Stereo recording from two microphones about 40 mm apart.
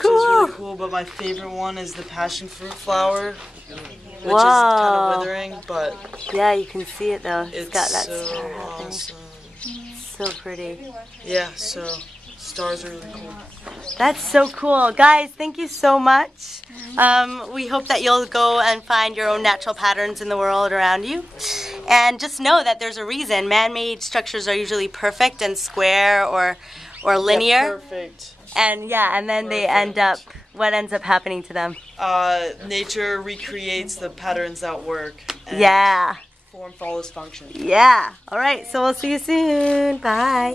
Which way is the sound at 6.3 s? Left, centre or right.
Centre.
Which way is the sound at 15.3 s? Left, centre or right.
Centre.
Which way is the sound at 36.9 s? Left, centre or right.
Centre.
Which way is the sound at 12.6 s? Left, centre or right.
Centre.